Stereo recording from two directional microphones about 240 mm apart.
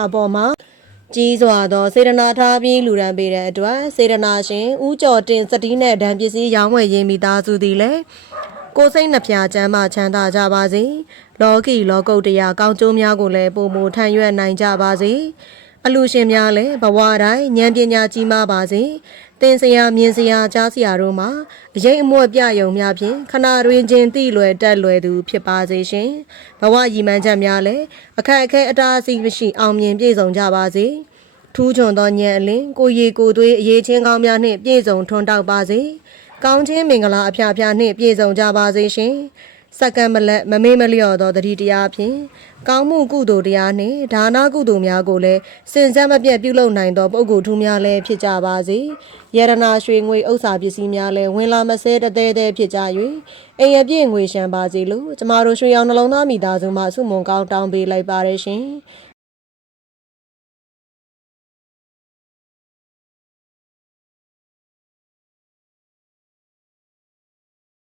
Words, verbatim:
အပေါ်မှာကြီးစွာသောစေတနာထားပြီးလူရန်ပေးတဲ့အတွက်စေတနာရှင်ဦးကျော်တင်စတီးနဲ့ဒဏ်ပစ္စည်းရောင်းဝယ်ရေးမိသားစုသည်လည်းကိုစိတ်နှပြချမ်းမှချမ်းသာကြပါစေလောကီလောကုတ်တရားကောင်းကျိုးများကိုလည်းပုံမထမ်းရွက်နိုင်ကြပါစေအလူရှင်များလည်းဘဝတိုင်းဉာဏ်ပညာကြီးမားပါစေသင်စရာမြင်စရာကြားစရာတို့မှာအရေးအမွတ်ပြယုံများဖြင့်ခဏတွင်ချင်းတိလွယ်တက်လွယ်သူဖြစ်ပါစေရှင်ဘဝရည်မှန်းချက်များလည်းအခက်အခဲအတားအဆီးမရှိအောင်မြင်ပြည့်စုံကြပါစေထူးချွန်သောဉာဏ်အလင်းကိုရီကိုသွေးအရေးချင်းကောင်းများနှင့်ပြည့်စုံထွန်းတောက်ပါစေကောင်းခြင်းမင်္ဂလာအဖျားဖျားနှင့်ပြည့်စုံကြပါစေရှင်စက္ကန့်မလက်မမေ့မလျော့သောတတိတရားဖြင့်ကောင်းမှုကုသိုလ်တရားနှင့်ဒါနကုသိုလ်များကိုလည်းစင်စက်မပြတ်ပြုလုပ်နိုင်သောပုဂ္ဂိုလ်ထူးများလည်းဖြစ်ကြပါစေယရနာရွှေငွေဥစ္စာပစ္စည်းများလည်းဝင်လာမစဲတသေးသေးဖြစ်ကြ၍အိမ်အပြည့်ငွေရှံပါစေလို့ကျမတို့ရွှေရောင်နှလုံးသားမိသားစုမှဆုမွန်ကောင်းတောင်းပေးလိုက်ပါရရှင်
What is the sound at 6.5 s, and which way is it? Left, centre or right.
Speech, right.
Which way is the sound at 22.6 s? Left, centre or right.
Right.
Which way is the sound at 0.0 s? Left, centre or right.
Right.